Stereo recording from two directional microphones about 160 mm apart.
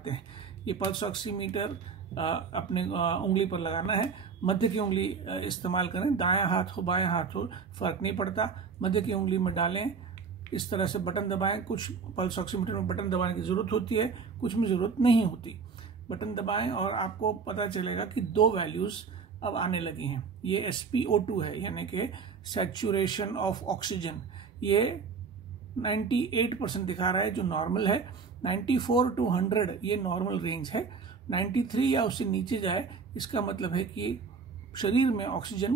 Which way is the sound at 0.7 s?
30° left (ahead or behind).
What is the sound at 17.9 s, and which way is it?
Speech, 35° left (ahead or behind).